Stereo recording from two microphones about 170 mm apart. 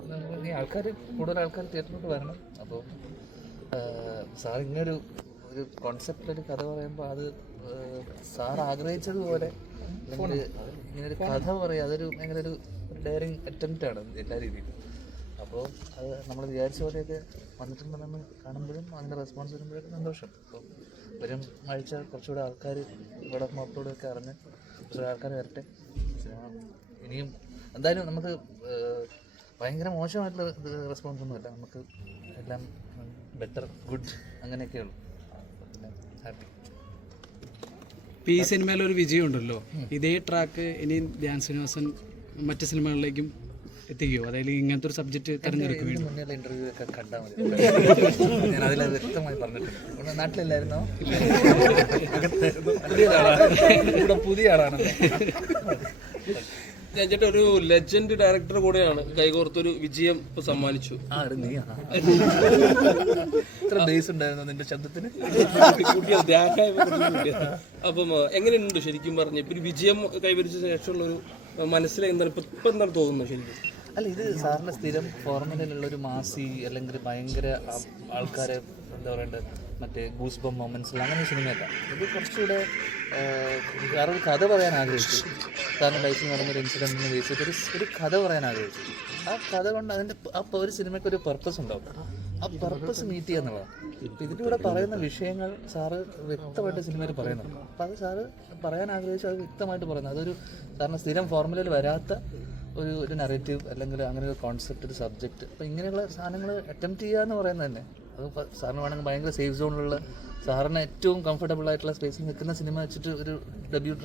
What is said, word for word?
ആൾക്കാർ കൂടുതൽ ആൾക്കാർ തിയേറ്ററിലോട്ട് വരണം. അപ്പോൾ സാർ ഇങ്ങനൊരു ഒരു കോൺസെപ്റ്റിലൊരു കഥ പറയുമ്പോൾ അത് സാർ ആഗ്രഹിച്ചതുപോലെ ഇങ്ങനൊരു കഥ പറയുക അതൊരു ഭയങ്കര ഒരു ഡെയറിങ് അറ്റംപ്റ്റ് ആണ് എല്ലാ രീതിയിലും. അപ്പോൾ അത് നമ്മൾ വിചാരിച്ച പോലെയൊക്കെ വന്നിട്ടുണ്ടെന്ന് കാണുമ്പോഴും അതിൻ്റെ റെസ്പോൺസ് വരുമ്പോഴൊക്കെ സന്തോഷം. അപ്പോൾ വരും ആഴ്ച കുറച്ചുകൂടെ ആൾക്കാർ ഇവിടെ മക്കളോടൊക്കെ അറിഞ്ഞ് കുറച്ചുകൂടെ ആൾക്കാർ വരട്ടെ. സിനിമ ഇനിയും എന്തായാലും നമുക്ക് ഭയങ്കര മോശമായിട്ടുള്ള റെസ്പോൺസ് ഒന്നുമില്ല, നമുക്ക് എല്ലാം ബെറ്റർ ഗുഡ് അങ്ങനെയൊക്കെയുള്ളൂ. ഹാപ്പി. ഈ സിനിമയിലൊരു വിജയം ഉണ്ടല്ലോ, ഇതേ ട്രാക്ക് ഇനി ധ്യാൻ ശ്രീനിവാസൻ മറ്റ് സിനിമകളിലേക്കും എത്തിക്കുകയോ? അതായത് ഇങ്ങനത്തെ ഒരു സബ്ജക്റ്റ് തിരഞ്ഞെടുക്കുകയും മുന്നേയുള്ള ഇന്റർവ്യൂ ഒക്കെ കണ്ടാൽ മതി, ഞാൻ അതിൽ വ്യക്തമായി പറഞ്ഞിട്ടുണ്ട്. നാട്ടിലല്ലായിരുന്നോ? ഇവിടെ പുതിയ ആളാണല്ലോ. ഞാൻ ചേട്ടാ ഒരു ലെജൻഡ് ഡയറക്ടർ കൂടെയാണ് കൈകോർത്തൊരു വിജയം ഇപ്പൊ സമ്മാനിച്ചു. ഇത്ര ബേസ് ഉണ്ടായിരുന്നു നിന്റെ ശബ്ദത്തിന്. അപ്പം എങ്ങനെയുണ്ട് ശരിക്കും പറഞ്ഞ ഇപ്പൊ ഒരു വിജയം കൈവരിച്ച ശേഷമുള്ള ഒരു മനസ്സിലെ എന്താണ് ഇപ്പൊ ഇപ്പൊ എന്താണ് തോന്നുന്നത് ശരിക്കും? അല്ല, ഇത് സാറിൻ്റെ സ്ഥിരം ഫോർമുലയിലുള്ളൊരു മാസി അല്ലെങ്കിൽ ഭയങ്കര ആൾക്കാരെ എന്താ പറയണ്ടത് മറ്റേ ഗൂസ് ബം മൊമെൻറ്റ്സിൽ അങ്ങനെ സിനിമയല്ല. ഇത് കുറച്ചുകൂടെ വേറൊരു കഥ പറയാൻ ആഗ്രഹിച്ചു. സാറിൻ്റെ ലൈഫിൽ നടന്നൊരു ഇൻസിഡൻറ്റിനെ ബേസിട്ട് ഒരു ഒരു കഥ പറയാൻ ആഗ്രഹിച്ചു. ആ കഥ കൊണ്ട് അതിൻ്റെ ആ ഒരു സിനിമയ്ക്ക് ഒരു പർപ്പസ് ഉണ്ടാവും. ആ പർപ്പസ് മീറ്റ് ചെയ്യുക എന്നുള്ളതാണ്. ഇപ്പം ഇതിൻ്റെ കൂടെ പറയുന്ന വിഷയങ്ങൾ സാറ് വ്യക്തമായിട്ട് സിനിമയിൽ പറയുന്നുണ്ട്. അപ്പോൾ അത് സാറ് പറയാൻ ആഗ്രഹിച്ചു, അത് വ്യക്തമായിട്ട് പറയുന്നത്. അതൊരു സാറിന് സ്ഥിരം ഫോർമുലയിൽ വരാത്ത ഒരു ഒരു നറേറ്റീവ് അല്ലെങ്കിൽ അങ്ങനെ ഒരു കോൺസെപ്റ്റ്, ഒരു സബ്ജക്റ്റ്. അപ്പോൾ ഇങ്ങനെയുള്ള സാധനങ്ങൾ അറ്റംപ്റ്റ് ചെയ്യുക എന്ന് പറയുന്നത് തന്നെ അത് സാറിന് വേണമെങ്കിൽ ഭയങ്കര സേഫ് സോണിലുള്ള സാറിന് ഏറ്റവും കംഫർട്ടബിൾ ആയിട്ടുള്ള സ്പേസിൽ നിൽക്കുന്ന സിനിമ വെച്ചിട്ട് ഒരു ഡെബ്യൂട്ട്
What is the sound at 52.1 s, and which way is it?
Speech, 10° left (ahead or behind).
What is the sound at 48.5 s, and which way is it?
Speech, 25° left (ahead or behind).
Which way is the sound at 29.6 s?
55° left (ahead or behind).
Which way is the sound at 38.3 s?
70° left (ahead or behind).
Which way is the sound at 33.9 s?
60° left (ahead or behind).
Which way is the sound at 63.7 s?
60° left (ahead or behind).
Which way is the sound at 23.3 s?
30° left (ahead or behind).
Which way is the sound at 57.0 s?
70° left (ahead or behind).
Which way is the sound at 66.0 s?
65° left (ahead or behind).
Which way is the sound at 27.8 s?
25° left (ahead or behind).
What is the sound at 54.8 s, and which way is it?
A man's voice, 60° left (ahead or behind).